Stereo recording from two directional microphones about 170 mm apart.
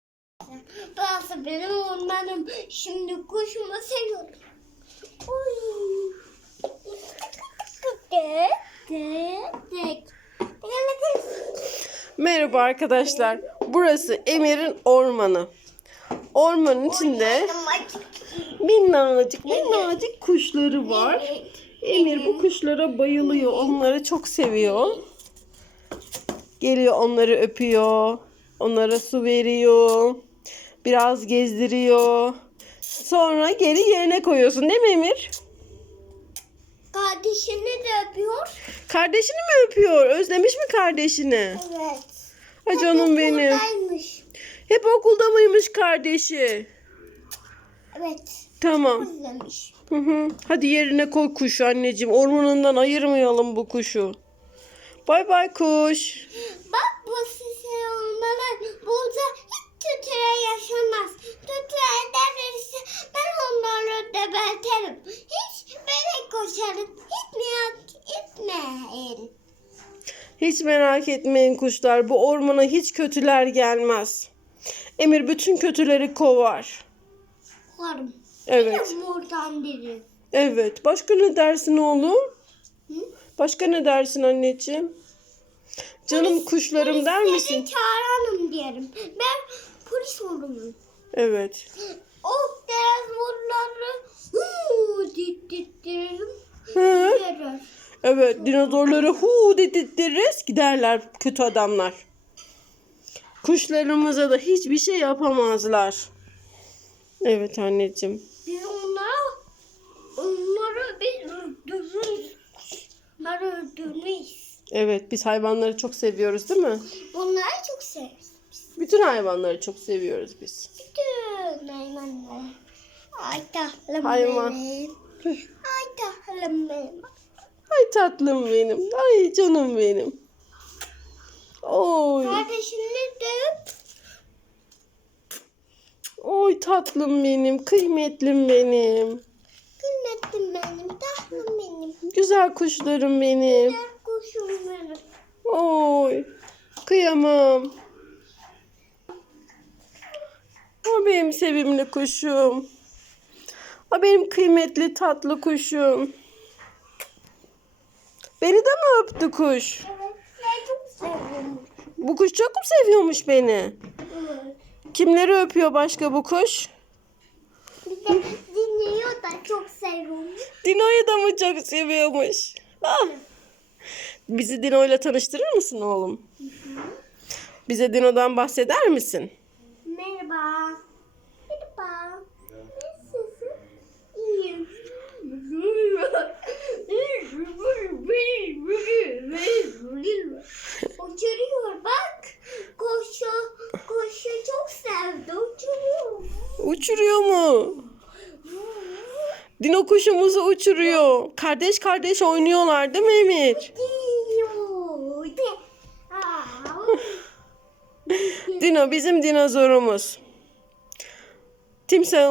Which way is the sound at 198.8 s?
5° right (ahead or behind).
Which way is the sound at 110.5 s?
10° left (ahead or behind).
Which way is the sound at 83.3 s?
5° left (ahead or behind).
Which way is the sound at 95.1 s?
55° left (ahead or behind).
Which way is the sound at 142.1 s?
5° left (ahead or behind).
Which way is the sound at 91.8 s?
25° left (ahead or behind).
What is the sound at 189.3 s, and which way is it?
Whimper, centre (ahead or behind).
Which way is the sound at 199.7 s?
5° right (ahead or behind).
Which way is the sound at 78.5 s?
10° left (ahead or behind).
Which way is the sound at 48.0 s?
15° left (ahead or behind).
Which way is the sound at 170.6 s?
10° right (ahead or behind).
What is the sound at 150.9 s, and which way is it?
Speech, 10° left (ahead or behind).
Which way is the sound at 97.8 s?
10° left (ahead or behind).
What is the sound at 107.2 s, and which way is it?
Speech, 5° left (ahead or behind).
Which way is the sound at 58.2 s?
5° left (ahead or behind).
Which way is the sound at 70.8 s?
10° left (ahead or behind).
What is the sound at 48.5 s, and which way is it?
Speech, 5° left (ahead or behind).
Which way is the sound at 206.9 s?
5° right (ahead or behind).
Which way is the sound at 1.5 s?
10° left (ahead or behind).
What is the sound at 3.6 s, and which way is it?
A woman's voice, 20° left (ahead or behind).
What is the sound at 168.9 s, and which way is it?
A child's voice, 20° left (ahead or behind).